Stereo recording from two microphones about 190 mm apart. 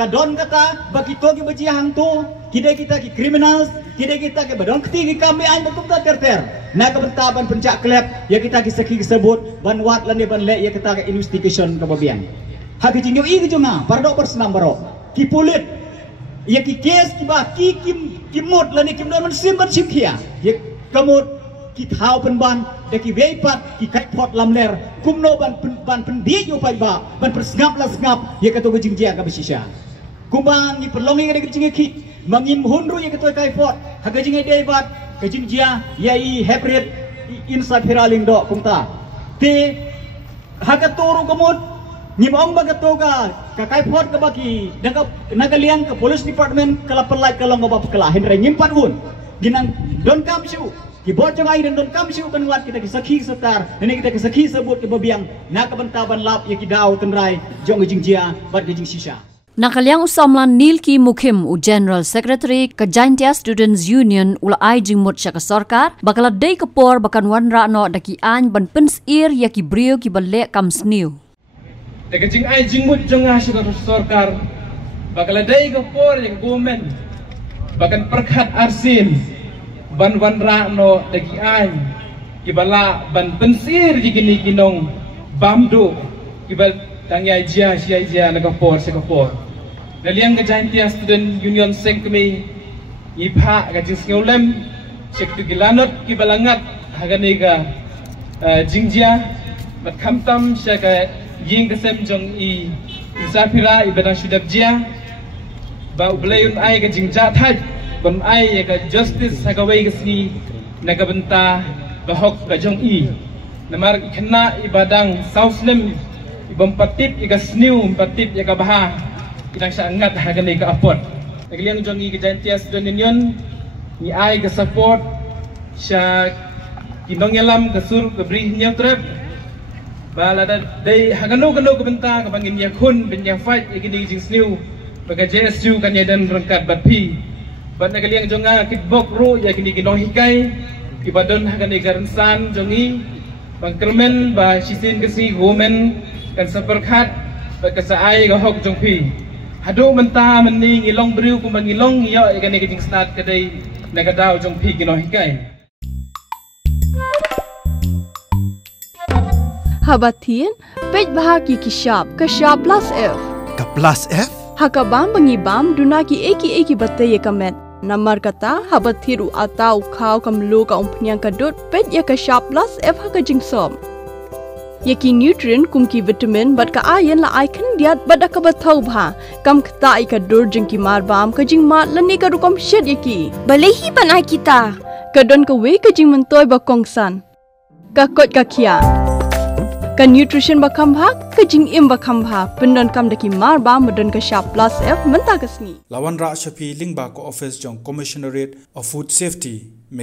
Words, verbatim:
Don kata begitu ki beji hantu, kide kita ki kriminal, kide kita ki bedongkti ki kami an betul terter. Nak kebertaban pencak klep, ya kita ki seki sebut ban wat lan ban le ya kita ki investigation kebabian. Hak ki jingyo i ki jonga, pardo persnam baro. Ki pulit, ya ki kes ki ba ki kim kimut lan ki don man sim ban sim kia. Ya kemut ki thau pen ban, ya ki weipat ki kat pot lamler, kumno ban ban pendi yo pai ba, ban persngap la sngap, ya kato ki jingjia ka besisha. Kumbang ni perlongi ada kecing ki mangin hundru yang ketua kaifot hagajing ide bat kecing jia yai hybrid inside hiraling do kungta te hagaturu kemud ni bang bagatoga ka kaifot ka baki naga nagaliang ke police department kala perlai kala ngobap kala henre ngimpat hun ginang don kamsu ki bocong ai dan don kamsu kan wat kita kisaki setar ini kita kisaki sebut ke babiang nak bentaban lap ya ki dau tenrai jong kecing jia bat kecing sisa. Nakaliang usamlan Nilki Mukhim u General Secretary ke Jaintia Students Union ula ai jingmut syaka sarkar bakala dei kepor bakan wanra no daki an ban pens ir yaki brio ki balek kam sniu. Deke jing ai jingmut jengah syaka sarkar bakala dei kepor yang gomen bakan perkhat arsin ban wanra no daki an ki bala ban pensir jigini kinong bamdu ki bal tangyai jia sia jia nakapor sekapor naliang ke Jaintia Student Union sengkemi ipa ka jing ngolem sektu gilanot ki balangat hagani ka jingjia mat khamtam sia ka ying kesem jong i insafira ibadang sudap jia ba ublayun ai ka jingja thaj ban ai ka justice hagawai kesni nakabenta bahok ka jong i namar ikna ibadang southlim ibang patip ika sniu patip ika baha idang sa angat hagani ka apot nagliang jong i Jaintia Student Union ni ai ka support sya kinongyalam ka sur ka bri nyautrep bala da dei hagano gano ka benta ka bangin yakun bin yang fight igini jing sniu baga J S U kan yadan rangkat batpi bat nagliang jong a kitbok ro ya kini kinong hikai ibadon hagani garansan jong i bangkermen ba sisin kasi women kan seperkat berkesaai gahok jongpi hadu menta mening ilong beriu kumang ilong yo ikan ikan start kedai nagadau jongpi kino hikai habatin pej bahaki kishap kashap plus f ka plus f hakabam bangibam dunaki eki eki batte yekamet namar kata habathiru atau khau kamlu ka umpnyang kadut pej ya kashap plus f hakajing som yaki nutrient kumki vitamin bat ka ayan la icon diat bada ka bathau bha kam khta ika dur jingki mar bam ka jing mat lani ka rukom shed yaki balehi banai kita ka don ka we ka jing mentoy ba kongsan ka kot ka khia ka nutrition ba kham bha ka jing im ba kham bha pendon kam daki mar bam modon ka sharp plus f menta kasni lawan ra shafi ling ba ko office jong commissionerate of food safety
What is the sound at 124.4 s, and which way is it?
A man's voice, 30° right (ahead or behind).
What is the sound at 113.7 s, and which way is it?
A man's voice, 30° right (ahead or behind).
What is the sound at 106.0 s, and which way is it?
A man's voice, 30° right (ahead or behind).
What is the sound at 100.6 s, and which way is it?
A man's voice, 25° right (ahead or behind).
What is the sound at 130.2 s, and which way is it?
A man's voice, 30° right (ahead or behind).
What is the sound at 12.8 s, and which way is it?
A man's voice, 40° right (ahead or behind).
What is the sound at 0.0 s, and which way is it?
A man's voice, 40° right (ahead or behind).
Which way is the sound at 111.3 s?
30° right (ahead or behind).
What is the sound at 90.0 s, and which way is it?
A man's voice, 30° right (ahead or behind).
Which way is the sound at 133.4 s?
30° right (ahead or behind).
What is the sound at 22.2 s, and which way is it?
A man's voice, 40° right (ahead or behind).